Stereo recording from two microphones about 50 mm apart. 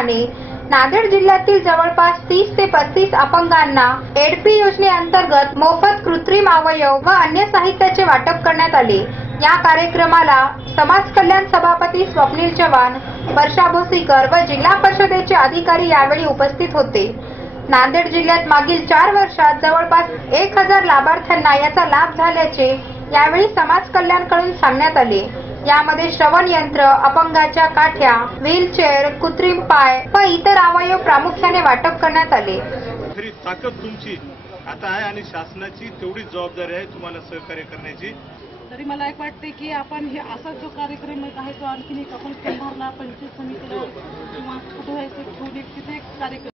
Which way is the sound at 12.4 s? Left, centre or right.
Right.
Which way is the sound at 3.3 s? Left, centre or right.
Right.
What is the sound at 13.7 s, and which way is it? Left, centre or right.
A woman's voice, right.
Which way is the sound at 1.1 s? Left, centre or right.
Right.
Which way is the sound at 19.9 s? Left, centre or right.
Right.